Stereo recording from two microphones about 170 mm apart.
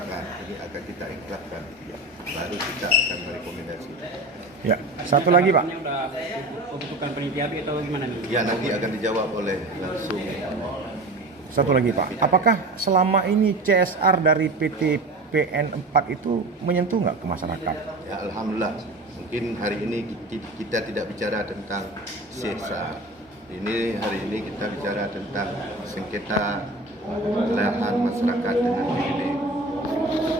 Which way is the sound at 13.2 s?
60° right (ahead or behind).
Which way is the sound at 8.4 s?
45° right (ahead or behind).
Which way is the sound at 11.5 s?
55° right (ahead or behind).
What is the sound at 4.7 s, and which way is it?
Speech, 55° right (ahead or behind).